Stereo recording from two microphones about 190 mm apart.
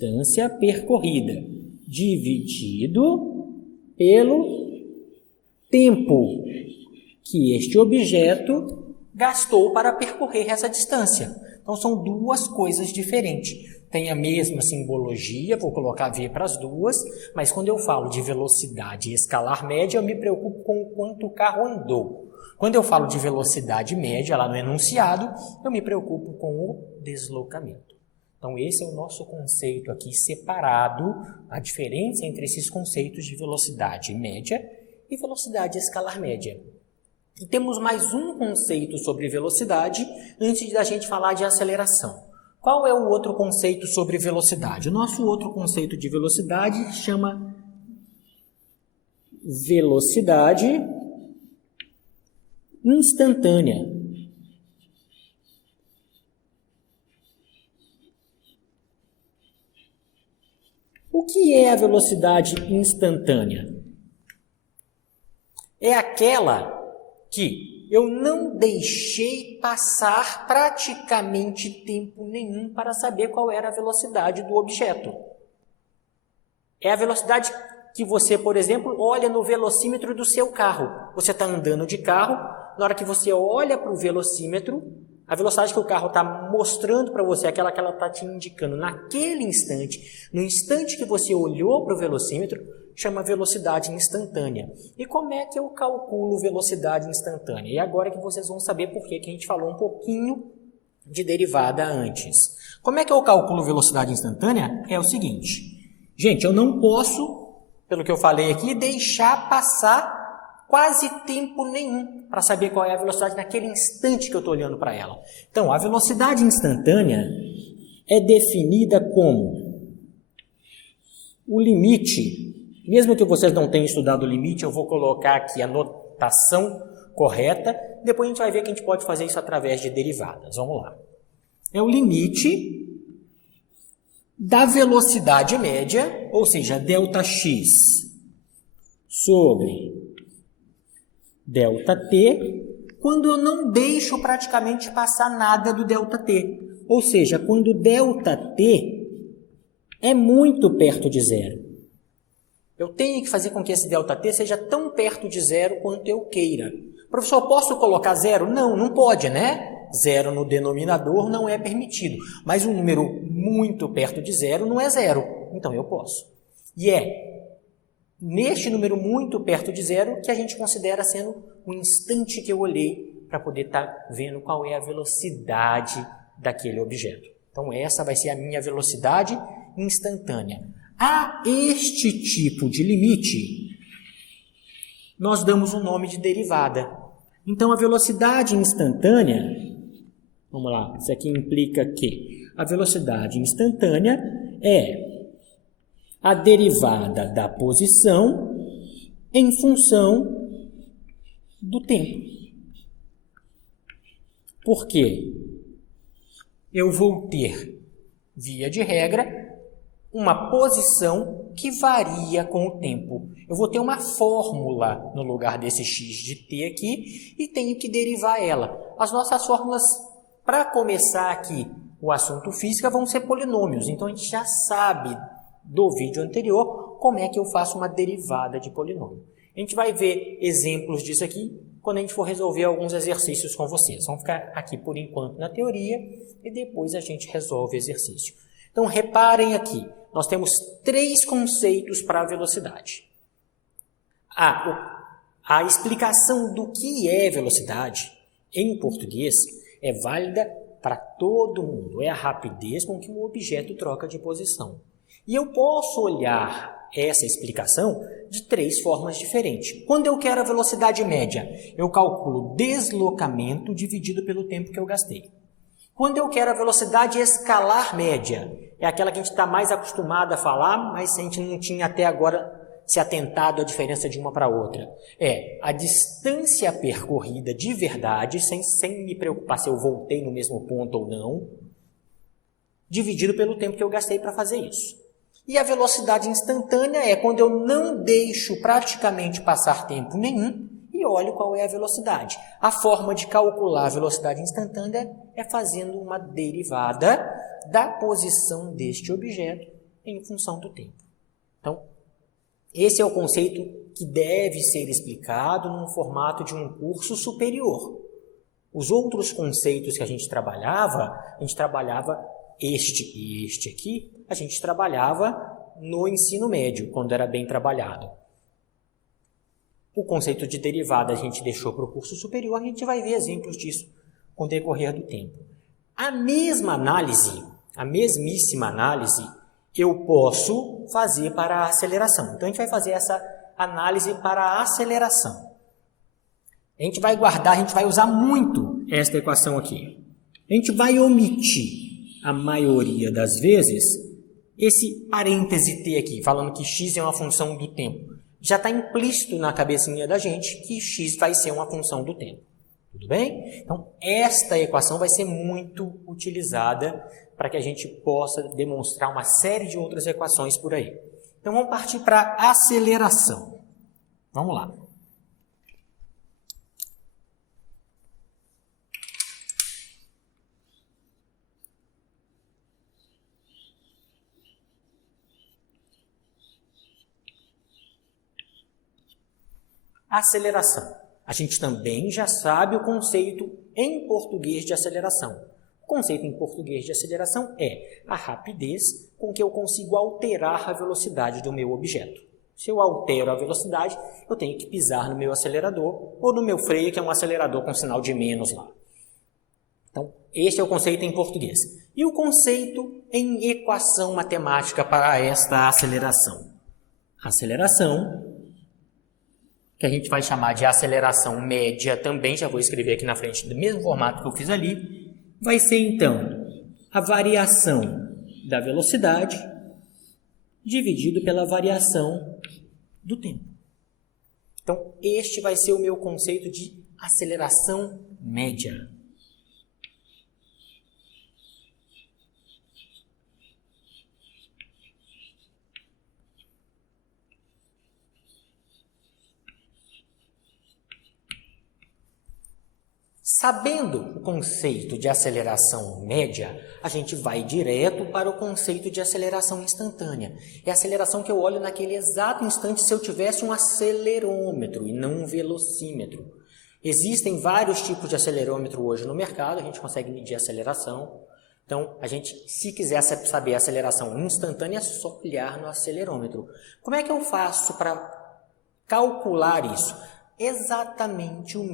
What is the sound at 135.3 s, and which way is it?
A man's voice, 60° left (ahead or behind).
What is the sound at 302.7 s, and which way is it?
A woman's voice, 60° left (ahead or behind).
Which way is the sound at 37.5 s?
65° left (ahead or behind).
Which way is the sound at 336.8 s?
55° left (ahead or behind).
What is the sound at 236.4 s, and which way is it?
Speech, 65° left (ahead or behind).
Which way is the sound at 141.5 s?
65° left (ahead or behind).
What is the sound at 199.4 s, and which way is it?
A woman's voice, 65° left (ahead or behind).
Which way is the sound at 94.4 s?
60° left (ahead or behind).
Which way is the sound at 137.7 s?
Centre (ahead or behind).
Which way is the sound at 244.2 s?
60° left (ahead or behind).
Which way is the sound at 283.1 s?
60° left (ahead or behind).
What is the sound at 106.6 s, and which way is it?
A man's voice, 55° left (ahead or behind).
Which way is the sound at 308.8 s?
65° left (ahead or behind).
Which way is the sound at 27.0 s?
60° left (ahead or behind).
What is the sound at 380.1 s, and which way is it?
A woman's voice, 65° left (ahead or behind).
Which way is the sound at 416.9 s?
70° left (ahead or behind).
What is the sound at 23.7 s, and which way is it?
A woman's voice, 55° left (ahead or behind).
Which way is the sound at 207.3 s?
55° left (ahead or behind).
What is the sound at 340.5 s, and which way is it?
Speech, 70° left (ahead or behind).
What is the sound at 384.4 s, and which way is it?
Speech, 65° left (ahead or behind).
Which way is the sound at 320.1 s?
60° left (ahead or behind).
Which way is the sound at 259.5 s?
60° left (ahead or behind).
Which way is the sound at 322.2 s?
55° left (ahead or behind).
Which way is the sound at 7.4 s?
70° left (ahead or behind).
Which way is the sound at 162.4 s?
50° left (ahead or behind).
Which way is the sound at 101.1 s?
55° left (ahead or behind).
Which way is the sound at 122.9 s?
75° left (ahead or behind).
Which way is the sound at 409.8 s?
50° left (ahead or behind).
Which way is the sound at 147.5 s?
70° left (ahead or behind).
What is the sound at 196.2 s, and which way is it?
Speech, 70° left (ahead or behind).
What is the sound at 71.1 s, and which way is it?
A man's voice, 55° left (ahead or behind).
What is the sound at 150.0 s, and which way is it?
A woman's voice, 70° left (ahead or behind).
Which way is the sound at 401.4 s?
60° left (ahead or behind).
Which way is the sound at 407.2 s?
70° left (ahead or behind).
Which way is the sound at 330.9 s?
65° left (ahead or behind).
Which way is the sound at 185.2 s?
65° left (ahead or behind).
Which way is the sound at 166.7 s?
60° left (ahead or behind).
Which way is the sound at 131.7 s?
65° left (ahead or behind).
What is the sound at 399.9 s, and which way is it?
A man's voice, 50° left (ahead or behind).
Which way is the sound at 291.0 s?
65° left (ahead or behind).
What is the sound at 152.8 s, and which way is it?
A woman's voice, 50° left (ahead or behind).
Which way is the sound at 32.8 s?
45° left (ahead or behind).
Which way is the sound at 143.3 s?
70° left (ahead or behind).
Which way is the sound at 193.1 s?
70° left (ahead or behind).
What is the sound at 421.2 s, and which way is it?
Speech, 65° left (ahead or behind).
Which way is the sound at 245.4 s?
60° left (ahead or behind).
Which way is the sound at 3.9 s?
70° left (ahead or behind).